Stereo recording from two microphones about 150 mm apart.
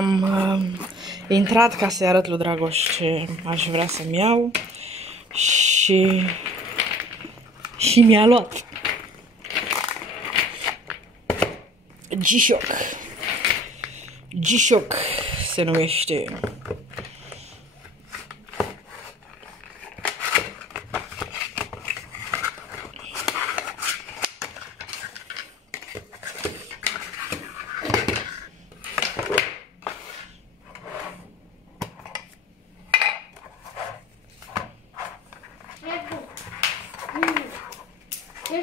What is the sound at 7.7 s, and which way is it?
Speech, 45° right (ahead or behind).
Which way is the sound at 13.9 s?
50° right (ahead or behind).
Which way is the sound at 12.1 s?
65° right (ahead or behind).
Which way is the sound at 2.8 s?
45° right (ahead or behind).